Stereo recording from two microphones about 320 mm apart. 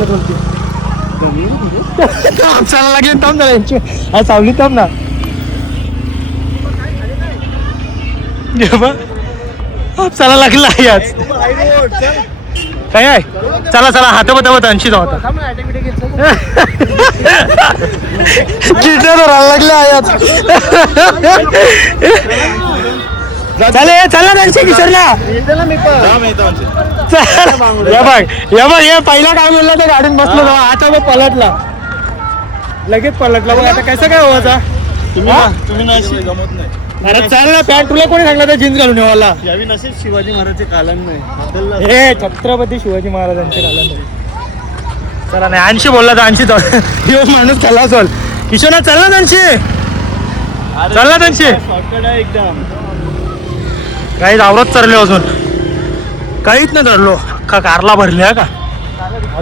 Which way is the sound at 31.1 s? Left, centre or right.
Centre.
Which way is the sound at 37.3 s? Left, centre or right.
Right.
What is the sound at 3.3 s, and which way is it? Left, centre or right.
A man's voice, centre.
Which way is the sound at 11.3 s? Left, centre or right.
Left.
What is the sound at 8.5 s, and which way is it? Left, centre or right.
Speech, centre.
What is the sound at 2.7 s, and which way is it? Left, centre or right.
A man's voice, right.